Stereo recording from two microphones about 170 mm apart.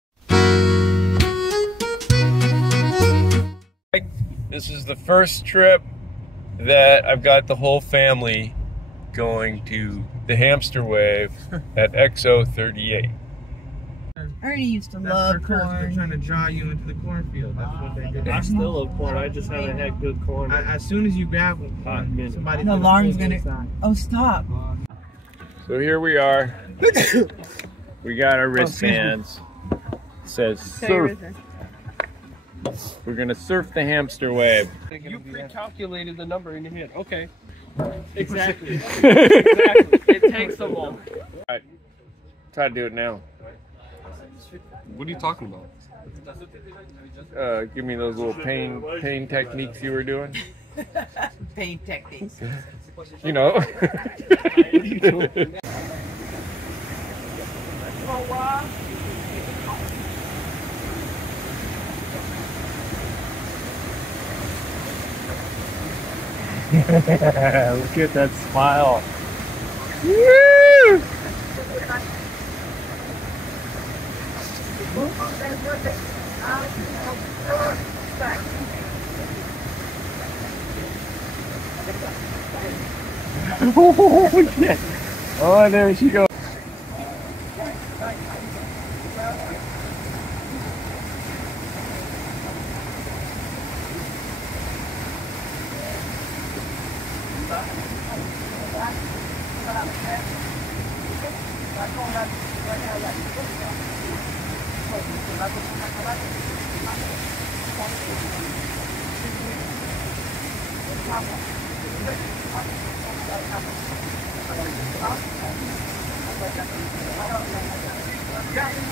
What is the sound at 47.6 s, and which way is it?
Speech, 15° right (ahead or behind).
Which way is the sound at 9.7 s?
40° left (ahead or behind).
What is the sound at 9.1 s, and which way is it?
Speech, 20° left (ahead or behind).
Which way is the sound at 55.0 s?
30° right (ahead or behind).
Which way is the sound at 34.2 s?
40° right (ahead or behind).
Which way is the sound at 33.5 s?
15° right (ahead or behind).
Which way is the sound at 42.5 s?
20° right (ahead or behind).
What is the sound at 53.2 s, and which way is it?
Speech, 15° right (ahead or behind).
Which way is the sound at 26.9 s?
90° right.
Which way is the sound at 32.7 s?
30° right (ahead or behind).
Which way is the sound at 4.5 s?
50° left (ahead or behind).